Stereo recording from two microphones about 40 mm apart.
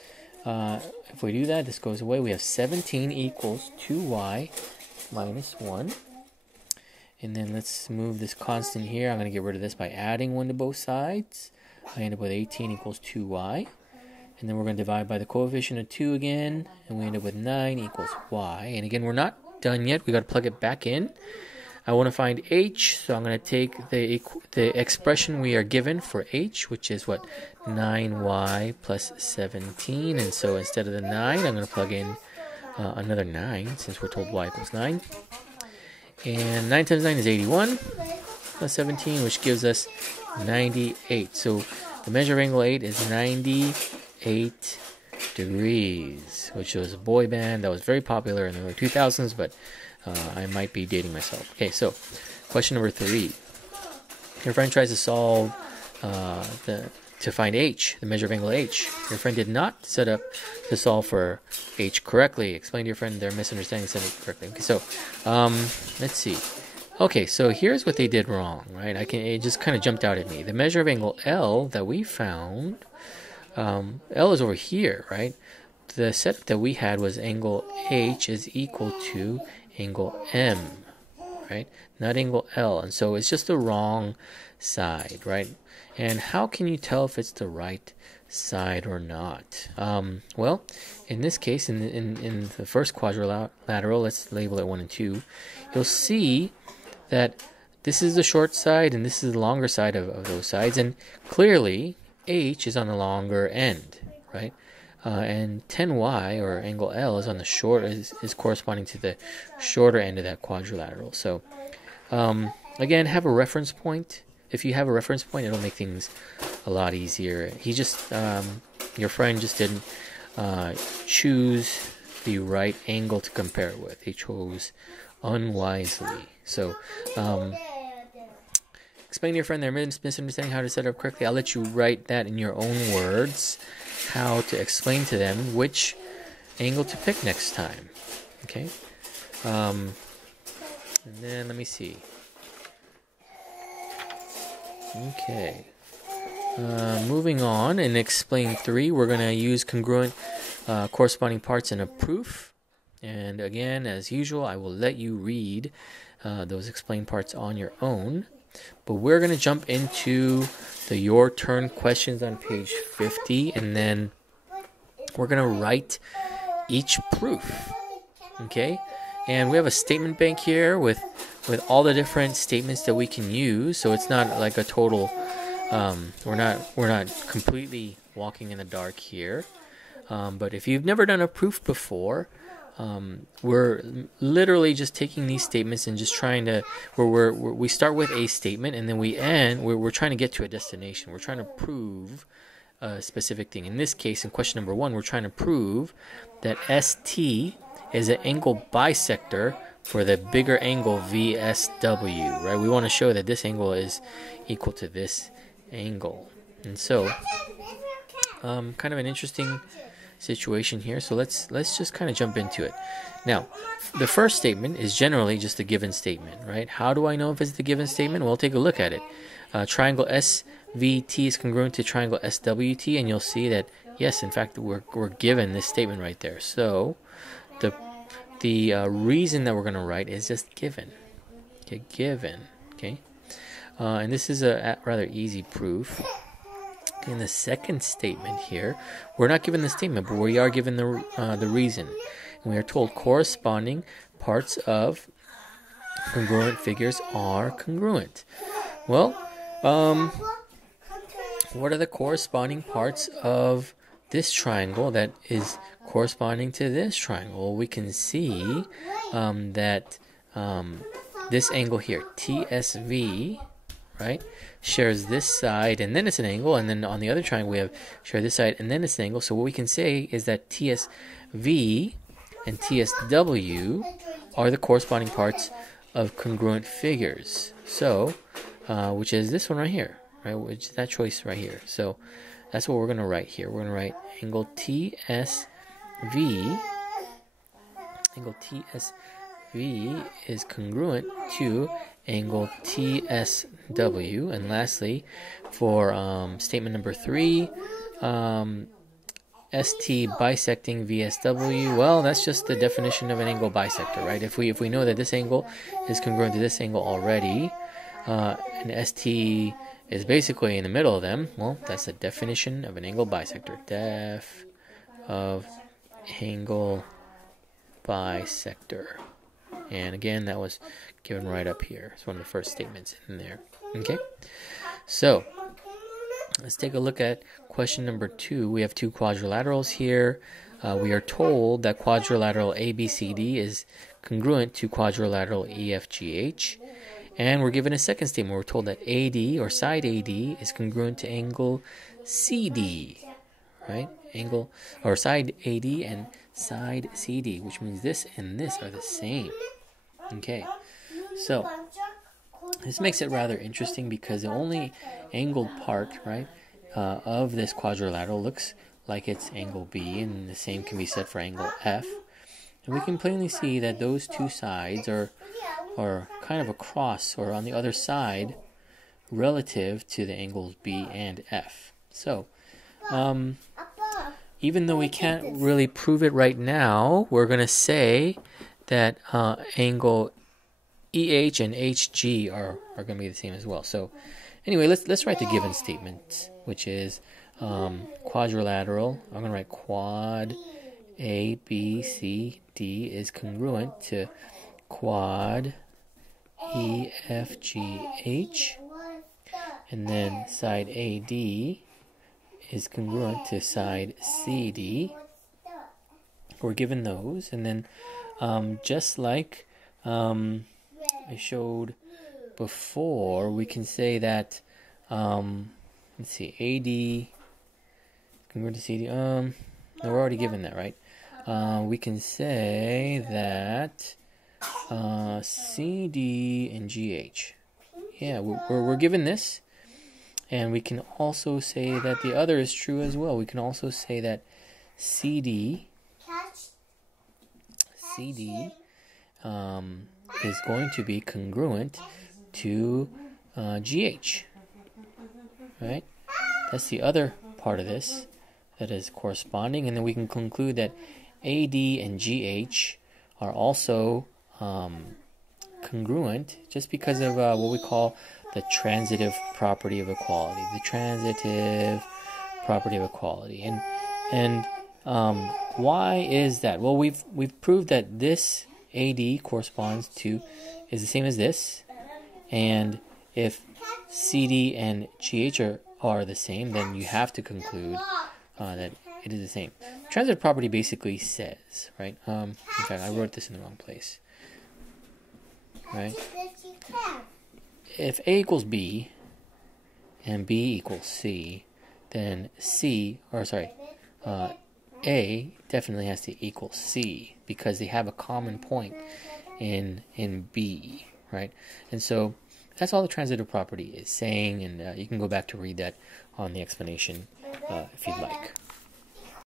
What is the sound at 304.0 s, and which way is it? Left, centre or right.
Speech, centre.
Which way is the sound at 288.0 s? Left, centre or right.
Right.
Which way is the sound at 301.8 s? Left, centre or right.
Right.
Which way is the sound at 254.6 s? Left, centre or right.
Centre.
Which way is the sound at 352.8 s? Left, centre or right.
Centre.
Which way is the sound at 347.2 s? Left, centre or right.
Centre.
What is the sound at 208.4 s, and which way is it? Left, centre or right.
Speech, centre.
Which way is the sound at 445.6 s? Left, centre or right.
Right.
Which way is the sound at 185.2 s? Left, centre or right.
Centre.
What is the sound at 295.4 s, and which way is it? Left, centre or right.
A child's voice, centre.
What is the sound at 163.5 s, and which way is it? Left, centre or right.
Speech, centre.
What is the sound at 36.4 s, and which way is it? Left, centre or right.
Speech, centre.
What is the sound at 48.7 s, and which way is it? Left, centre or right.
Speech, right.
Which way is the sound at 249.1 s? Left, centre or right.
Centre.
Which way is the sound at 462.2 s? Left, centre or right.
Right.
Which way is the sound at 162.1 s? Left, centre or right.
Right.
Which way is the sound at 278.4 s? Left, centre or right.
Right.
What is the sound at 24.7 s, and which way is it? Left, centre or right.
Speech, centre.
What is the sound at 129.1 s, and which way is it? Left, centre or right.
Speech, centre.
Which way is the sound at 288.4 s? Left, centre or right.
Right.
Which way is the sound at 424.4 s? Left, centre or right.
Right.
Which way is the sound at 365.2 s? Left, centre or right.
Right.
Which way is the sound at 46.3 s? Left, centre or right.
Centre.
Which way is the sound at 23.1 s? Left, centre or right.
Right.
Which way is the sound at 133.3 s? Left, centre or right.
Centre.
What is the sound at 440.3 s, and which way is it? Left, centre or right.
Speech, right.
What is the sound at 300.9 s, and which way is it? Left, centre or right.
Speech, right.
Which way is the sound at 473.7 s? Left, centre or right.
Centre.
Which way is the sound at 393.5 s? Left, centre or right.
Right.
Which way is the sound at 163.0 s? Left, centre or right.
Right.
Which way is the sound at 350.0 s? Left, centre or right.
Right.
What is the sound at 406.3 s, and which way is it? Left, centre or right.
Speech, right.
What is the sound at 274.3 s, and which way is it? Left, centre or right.
Speech, centre.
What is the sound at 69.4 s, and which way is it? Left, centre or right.
Speech, centre.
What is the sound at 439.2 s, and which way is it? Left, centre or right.
Speech, right.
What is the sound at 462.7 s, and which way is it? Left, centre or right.
Speech, right.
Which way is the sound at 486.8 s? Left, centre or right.
Centre.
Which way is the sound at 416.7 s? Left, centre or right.
Right.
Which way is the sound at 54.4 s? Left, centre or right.
Centre.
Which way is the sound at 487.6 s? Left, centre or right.
Right.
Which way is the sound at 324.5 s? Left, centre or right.
Centre.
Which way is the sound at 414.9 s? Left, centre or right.
Centre.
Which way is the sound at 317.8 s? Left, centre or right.
Centre.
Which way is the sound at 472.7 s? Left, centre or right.
Centre.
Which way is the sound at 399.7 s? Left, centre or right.
Right.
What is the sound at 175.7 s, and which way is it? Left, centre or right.
Speech, centre.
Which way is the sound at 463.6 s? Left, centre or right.
Centre.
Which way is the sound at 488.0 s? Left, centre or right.
Right.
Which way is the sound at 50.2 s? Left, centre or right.
Centre.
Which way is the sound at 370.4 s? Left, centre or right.
Centre.